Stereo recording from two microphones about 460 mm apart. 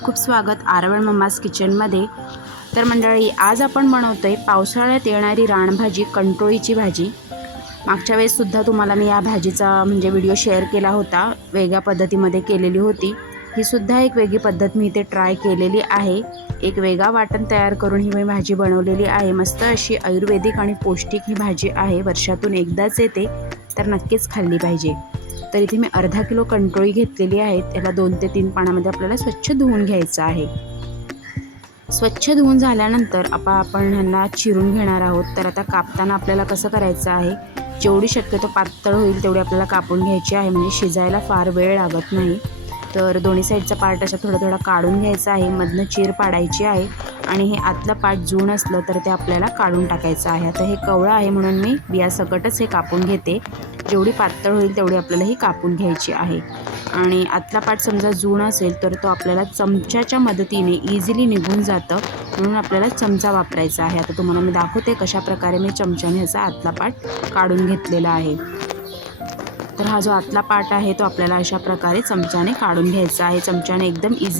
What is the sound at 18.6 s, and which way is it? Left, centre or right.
Speech, right.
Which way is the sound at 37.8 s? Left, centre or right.
Right.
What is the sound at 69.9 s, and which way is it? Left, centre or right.
Speech, right.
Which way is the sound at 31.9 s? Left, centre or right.
Right.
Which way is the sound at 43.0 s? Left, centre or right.
Right.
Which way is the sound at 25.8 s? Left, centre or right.
Right.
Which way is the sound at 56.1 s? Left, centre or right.
Right.